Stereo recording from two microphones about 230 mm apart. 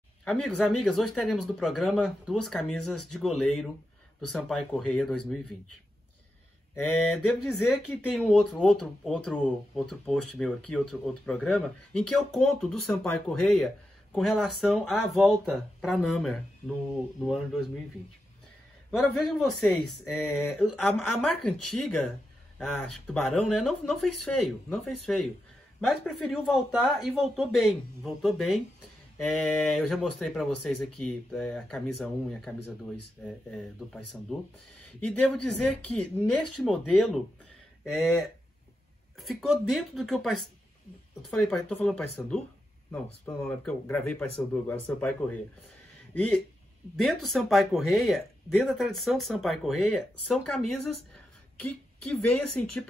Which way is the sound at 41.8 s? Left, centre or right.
Centre.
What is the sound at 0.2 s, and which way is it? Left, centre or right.
Speech, centre.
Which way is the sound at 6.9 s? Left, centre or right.
Left.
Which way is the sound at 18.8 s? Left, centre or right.
Centre.